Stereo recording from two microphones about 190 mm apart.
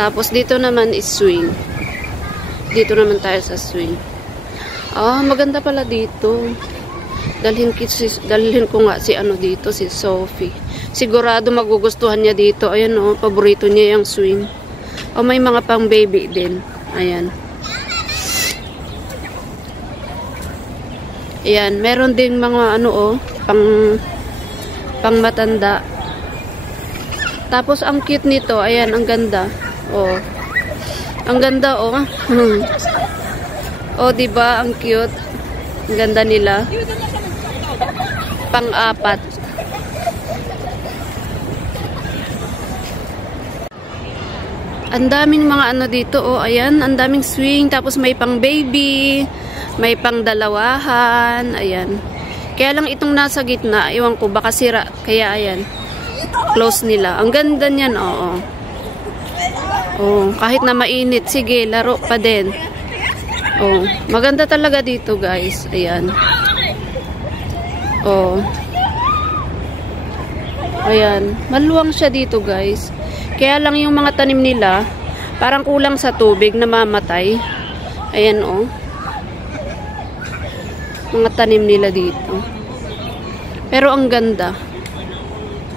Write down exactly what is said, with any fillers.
Tapos dito naman is swing. Dito naman tayo sa swing. Ah, maganda pala dito. Dalhin, dalhin ko nga si ano dito, si Sophie. Sigurado magugustuhan niya dito. Ayan o, oh, paborito niya yung swing. O, oh, may mga pang baby din. Ayan. Ayan, meron ding mga ano o, oh, pang, pang matanda. Tapos, ang cute nito. Ayan, ang ganda. Oh. Ang ganda, oh. Oh, diba? Ang cute. Ang ganda nila. Pang-apat. Ang daming mga ano dito, oh. Ayan, ang daming swing. Tapos may pang-baby. May pang-dalawahan. Ayan. Kaya lang itong nasa gitna, iwan ko, baka sira. Kaya, ayan. Close nila. Ang ganda niyan, oo. Oh, kahit na mainit, sige, laro pa din. Oh, maganda talaga dito, guys. Ayan. Oh. Ayan, maluwang siya dito, guys. Kaya lang yung mga tanim nila, parang kulang sa tubig, namamatay. Ayan, oh. Mga tanim nila dito. Pero ang ganda.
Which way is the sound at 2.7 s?
Centre (ahead or behind).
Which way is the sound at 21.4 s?
Centre (ahead or behind).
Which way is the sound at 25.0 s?
Centre (ahead or behind).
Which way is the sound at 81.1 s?
5° left (ahead or behind).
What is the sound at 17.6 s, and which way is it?
Children playing, 70° right (ahead or behind).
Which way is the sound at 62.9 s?
55° left (ahead or behind).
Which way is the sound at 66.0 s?
60° left (ahead or behind).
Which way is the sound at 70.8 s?
10° right (ahead or behind).